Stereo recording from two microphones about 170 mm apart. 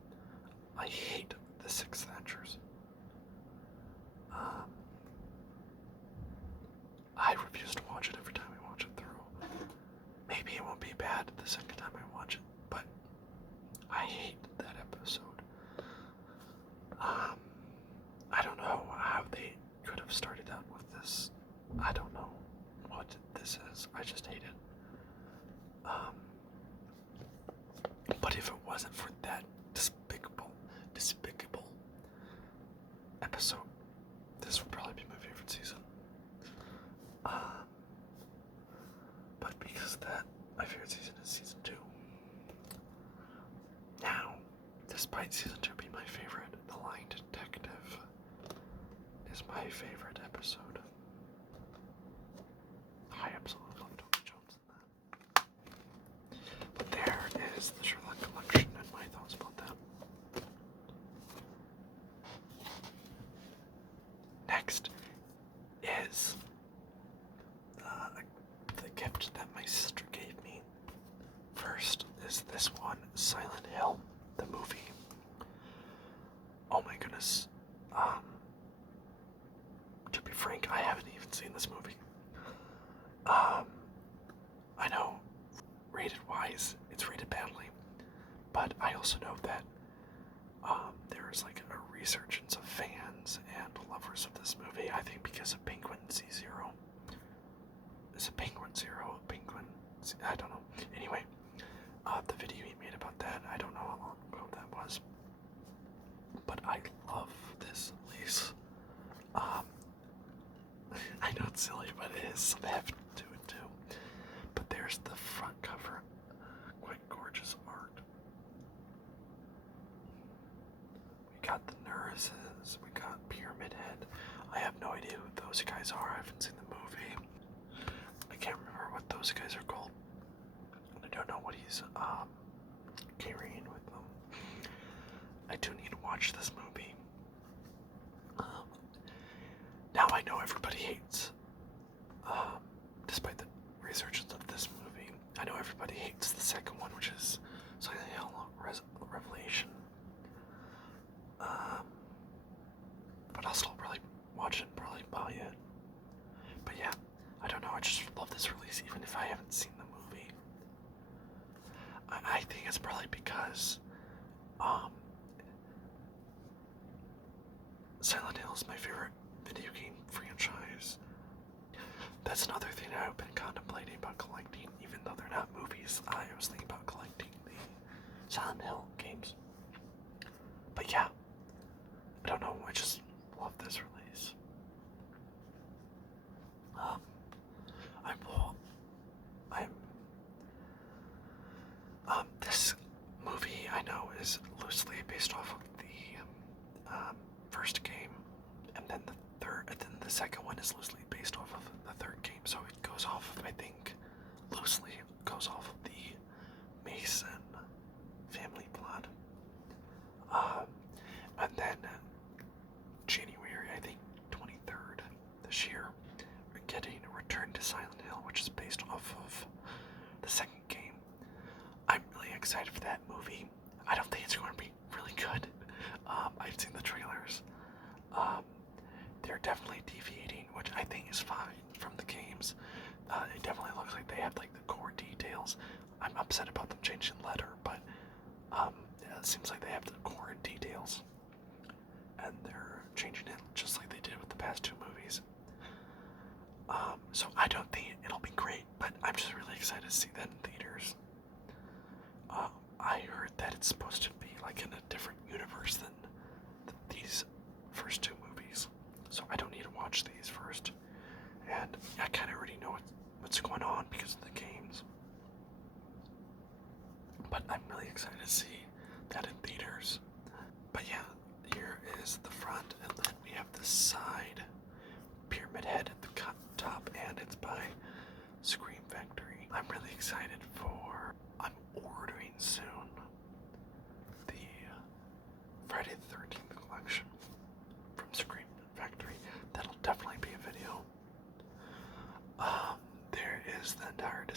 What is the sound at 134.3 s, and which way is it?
Gasp, centre (ahead or behind).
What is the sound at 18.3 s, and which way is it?
Whispering, 5° left (ahead or behind).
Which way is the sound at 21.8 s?
10° left (ahead or behind).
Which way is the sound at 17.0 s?
Centre (ahead or behind).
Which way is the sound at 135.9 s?
5° left (ahead or behind).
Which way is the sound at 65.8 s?
Centre (ahead or behind).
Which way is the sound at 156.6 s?
Centre (ahead or behind).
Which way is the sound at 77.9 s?
5° left (ahead or behind).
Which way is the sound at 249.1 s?
Centre (ahead or behind).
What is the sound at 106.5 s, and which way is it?
Whispering, centre (ahead or behind).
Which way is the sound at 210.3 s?
Centre (ahead or behind).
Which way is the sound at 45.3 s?
Centre (ahead or behind).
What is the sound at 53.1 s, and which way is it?
Whispering, 5° right (ahead or behind).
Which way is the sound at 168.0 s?
Centre (ahead or behind).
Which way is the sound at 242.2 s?
5° left (ahead or behind).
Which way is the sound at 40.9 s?
20° left (ahead or behind).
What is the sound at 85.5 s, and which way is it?
Whispering, centre (ahead or behind).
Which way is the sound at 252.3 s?
Centre (ahead or behind).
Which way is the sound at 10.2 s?
Centre (ahead or behind).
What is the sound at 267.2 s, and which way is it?
Whispering, 5° left (ahead or behind).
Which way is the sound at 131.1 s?
5° left (ahead or behind).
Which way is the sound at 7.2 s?
Centre (ahead or behind).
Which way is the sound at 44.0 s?
5° left (ahead or behind).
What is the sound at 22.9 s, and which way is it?
Whispering, 5° left (ahead or behind).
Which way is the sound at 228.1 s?
5° left (ahead or behind).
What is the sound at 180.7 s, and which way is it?
Speech, centre (ahead or behind).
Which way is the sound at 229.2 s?
5° left (ahead or behind).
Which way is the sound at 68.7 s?
Centre (ahead or behind).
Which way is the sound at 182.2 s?
Centre (ahead or behind).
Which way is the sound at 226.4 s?
Centre (ahead or behind).